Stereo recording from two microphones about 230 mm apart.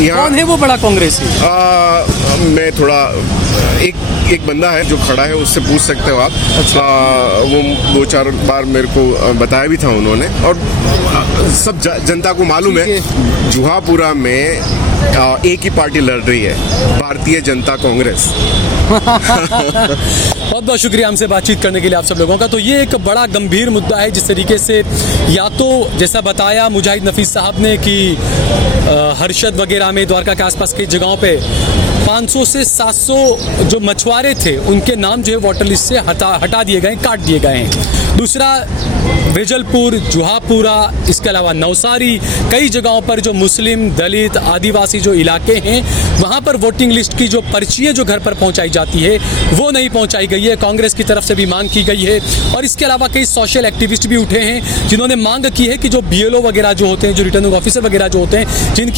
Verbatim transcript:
कौन है वो बड़ा कांग्रेसी? मैं थोड़ा एक एक बंदा है जो खड़ा है, उससे पूछ सकते हो आप। अच्छा। आ, वो दो चार बार मेरे को बताया भी था उन्होंने, और सब जनता को मालूम है जुहापुरा में आ, एक ही पार्टी लड़ रही है, भारतीय जनता कांग्रेस। बहुत बहुत शुक्रिया हमसे बातचीत करने के लिए आप सब लोगों का। तो ये एक बड़ा गंभीर मुद्दा है, जिस तरीके से या तो जैसा बताया मुजाहिद नफीस साहब ने कि हर्षद वगैरह में, द्वारका के आसपास की जगहों पे पाँच सौ से सात सौ जो मछुआरे थे उनके नाम जो है वोटर लिस्ट से हटा हटा दिए गए, काट दिए गए हैं। दूसरा, वेजलपुर, जुहापुरा, इसके अलावा नवसारी, कई जगहों पर जो मुस्लिम, दलित, आदिवासी जो इलाके हैं वहाँ पर वोटिंग लिस्ट की जो पर्ची है जो घर पर पहुँचाई जाती है वो नहीं पहुँचाई गई है। कांग्रेस की तरफ से भी मांग की गई है, और इसके अलावा कई सोशल एक्टिविस्ट भी उठे हैं जिन्होंने मांग की है कि जो बी एल ओ वगैरह जो होते हैं, जो रिटर्निंग ऑफिसर वगैरह जो होते हैं, जिनकी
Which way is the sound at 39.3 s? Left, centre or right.
Left.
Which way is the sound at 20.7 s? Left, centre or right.
Left.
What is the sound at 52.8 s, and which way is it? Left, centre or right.
Speech, left.